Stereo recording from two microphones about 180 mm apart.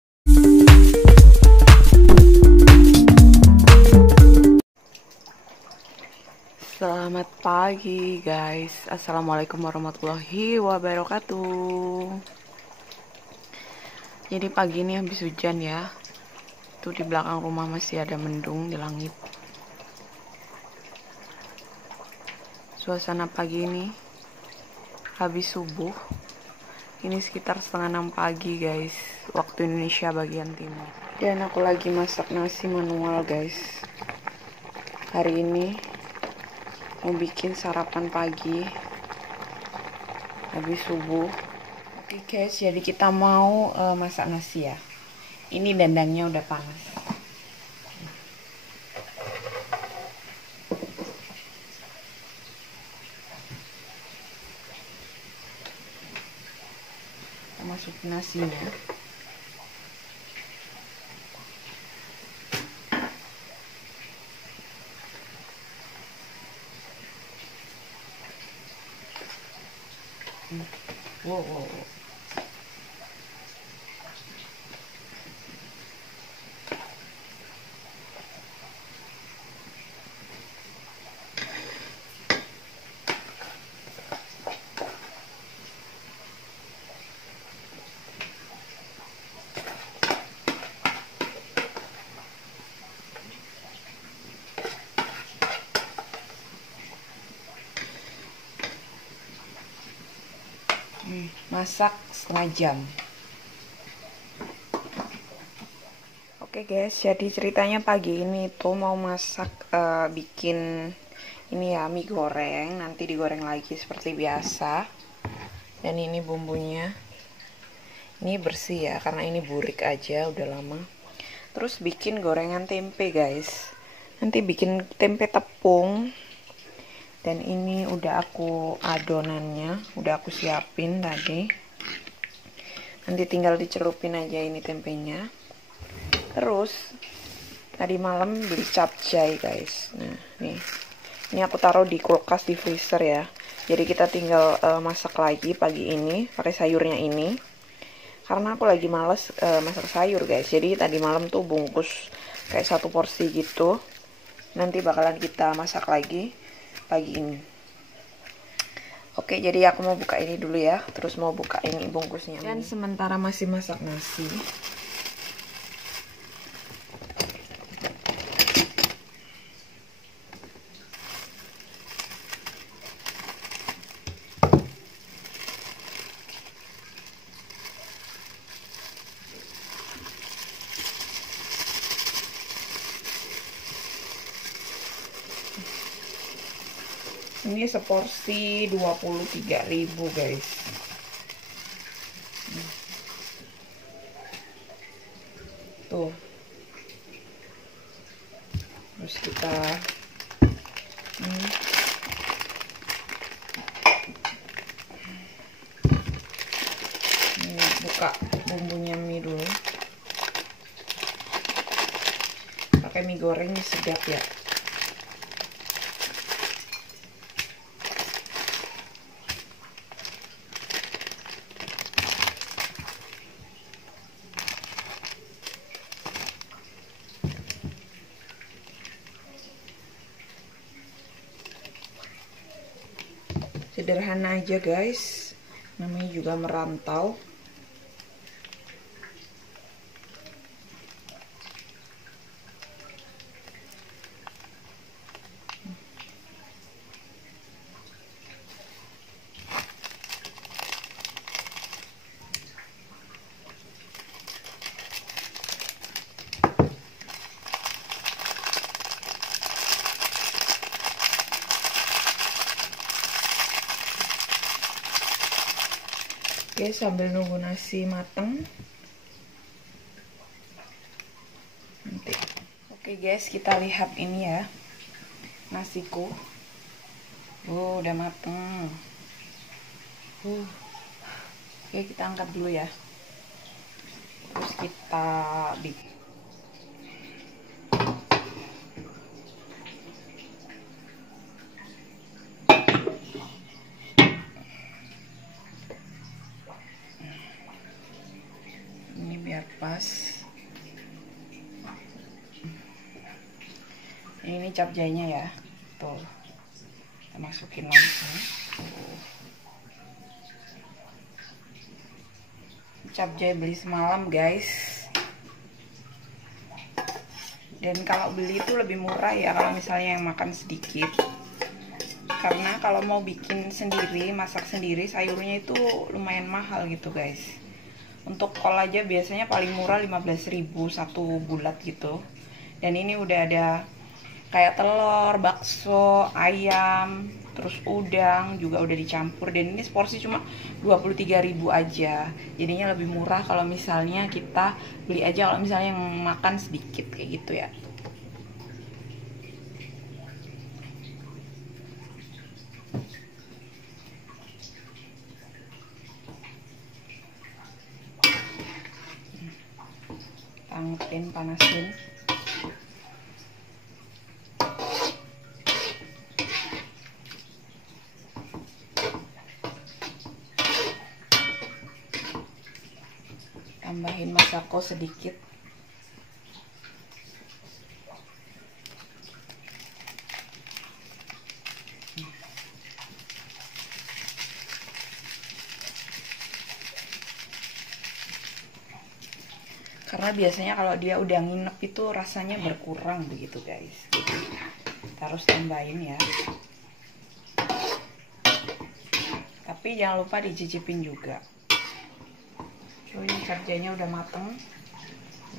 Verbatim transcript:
Selamat pagi guys. Assalamualaikum warahmatullahi wabarakatuh. Jadi pagi ini habis hujan ya. Tuh di belakang rumah masih ada mendung di langit. Suasana pagi ini habis subuh. Ini sekitar setengah enam pagi guys, waktu Indonesia bagian timur. Dan aku lagi masak nasi manual guys. Hari ini mau bikin sarapan pagi habis subuh. Oke guys, jadi kita mau uh, masak nasi ya. Ini dandangnya udah panas. Kita masukin nasinya. Wow, wow, wow. Masak setengah jam. Oke guys, jadi ceritanya pagi ini tuh mau masak uh, bikin ini ya, mie goreng. Nanti digoreng lagi seperti biasa. Dan ini bumbunya. Ini bersih ya, karena ini burik aja udah lama. Terus bikin gorengan tempe guys. Nanti bikin tempe tepung. Dan ini udah aku adonannya, udah aku siapin tadi. Nanti tinggal dicelupin aja ini tempenya. Terus tadi malam beli capcay guys. Nah nih, ini aku taruh di kulkas di freezer ya. Jadi kita tinggal uh, masak lagi pagi ini pakai sayurnya ini. Karena aku lagi males uh, masak sayur guys. Jadi tadi malam tuh bungkus kayak satu porsi gitu. Nanti bakalan kita masak lagi pagi ini. Oke, jadi aku mau buka ini dulu ya. Terus mau buka ini bungkusnya. Dan sementara masih masak nasi, ini seporsi dua puluh tiga ribu guys. Tuh. Terus kita hmm. Ini buka bumbunya mie dulu. Pakai mie goreng ini sedap ya. Sederhana aja guys, namanya juga merantau. Oke, sambil nunggu nasi mateng nanti. Oke guys, kita lihat ini ya, nasiku. Oh, udah mateng. Uh. Oke, kita angkat dulu ya. Terus kita bikin. Biar pas. Ini capcaynya ya, tuh kita masukin langsung. Tuh. Capcay beli semalam guys, dan kalau beli itu lebih murah ya kalau misalnya yang makan sedikit, karena kalau mau bikin sendiri, masak sendiri, sayurnya itu lumayan mahal gitu guys. Untuk kol aja biasanya paling murah lima belas ribu satu bulat gitu. Dan ini udah ada kayak telur, bakso, ayam, terus udang juga udah dicampur. Dan ini seporsi cuma dua puluh tiga ribu aja. Jadinya lebih murah kalau misalnya kita beli aja kalau misalnya yang makan sedikit kayak gitu ya. Angetin, panasin. Tambahin masako sedikit. Karena biasanya kalau dia udah nginep itu rasanya berkurang begitu guys. Jadi kita harus tambahin ya. Tapi jangan lupa dicicipin juga. Ini capcaynya udah mateng.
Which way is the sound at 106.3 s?
10° left (ahead or behind).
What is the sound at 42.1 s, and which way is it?
Speech, 45° left (ahead or behind).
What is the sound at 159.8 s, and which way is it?
Speech, 10° right (ahead or behind).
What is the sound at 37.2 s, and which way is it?
Speech, 5° left (ahead or behind).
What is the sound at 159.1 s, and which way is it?
Speech, centre (ahead or behind).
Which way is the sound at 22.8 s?
10° left (ahead or behind).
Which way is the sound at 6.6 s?
5° left (ahead or behind).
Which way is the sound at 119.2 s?
5° left (ahead or behind).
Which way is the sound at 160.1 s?
Centre (ahead or behind).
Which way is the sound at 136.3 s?
5° left (ahead or behind).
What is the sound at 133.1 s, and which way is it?
Speech, centre (ahead or behind).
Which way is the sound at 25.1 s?
10° left (ahead or behind).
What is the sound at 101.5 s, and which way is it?
Speech, 35° left (ahead or behind).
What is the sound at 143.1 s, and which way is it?
Speech, 5° left (ahead or behind).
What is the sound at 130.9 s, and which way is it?
Speech, 10° right (ahead or behind).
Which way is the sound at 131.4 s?
15° right (ahead or behind).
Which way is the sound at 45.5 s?
35° left (ahead or behind).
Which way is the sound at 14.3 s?
5° left (ahead or behind).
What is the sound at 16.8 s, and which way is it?
Speech, 5° left (ahead or behind).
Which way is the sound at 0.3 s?
Centre (ahead or behind).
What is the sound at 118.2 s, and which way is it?
A woman's voice, centre (ahead or behind).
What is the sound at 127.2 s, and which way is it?
Speech, 10° left (ahead or behind).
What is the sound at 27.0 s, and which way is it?
Speech, 10° left (ahead or behind).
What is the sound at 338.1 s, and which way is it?
A woman's voice, 35° left (ahead or behind).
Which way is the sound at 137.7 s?
5° left (ahead or behind).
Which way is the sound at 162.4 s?
Centre (ahead or behind).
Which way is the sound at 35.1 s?
5° left (ahead or behind).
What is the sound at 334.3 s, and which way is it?
A woman's voice, 40° left (ahead or behind).